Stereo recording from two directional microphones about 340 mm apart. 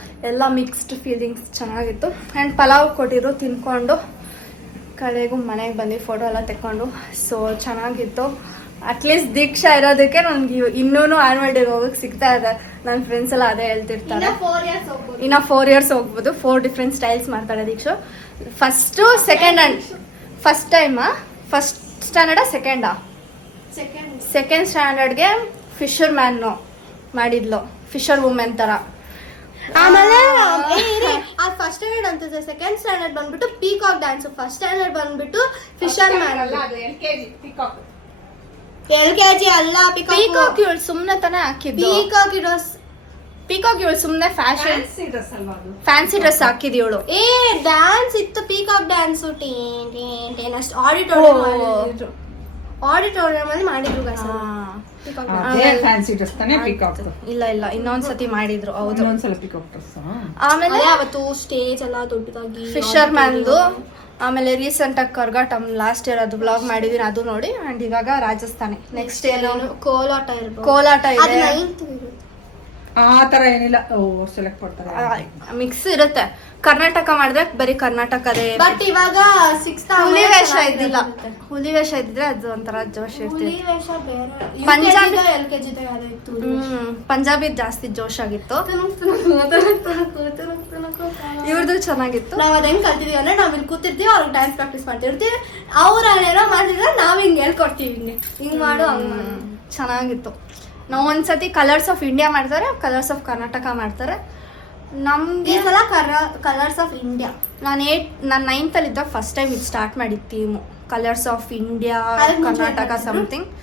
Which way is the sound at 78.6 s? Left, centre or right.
Centre.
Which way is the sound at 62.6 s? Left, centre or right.
Centre.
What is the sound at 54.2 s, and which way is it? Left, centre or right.
A woman's voice, centre.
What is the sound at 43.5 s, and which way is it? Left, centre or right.
A woman's voice, centre.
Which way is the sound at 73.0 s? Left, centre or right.
Left.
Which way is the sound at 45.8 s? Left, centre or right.
Centre.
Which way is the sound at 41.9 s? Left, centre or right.
Centre.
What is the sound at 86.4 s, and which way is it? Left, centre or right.
A woman's voice, centre.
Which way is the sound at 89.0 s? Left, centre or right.
Centre.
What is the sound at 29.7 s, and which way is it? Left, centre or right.
A child's voice, left.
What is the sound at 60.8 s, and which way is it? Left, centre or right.
A child's voice, centre.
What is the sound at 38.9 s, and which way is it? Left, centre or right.
A child's voice, centre.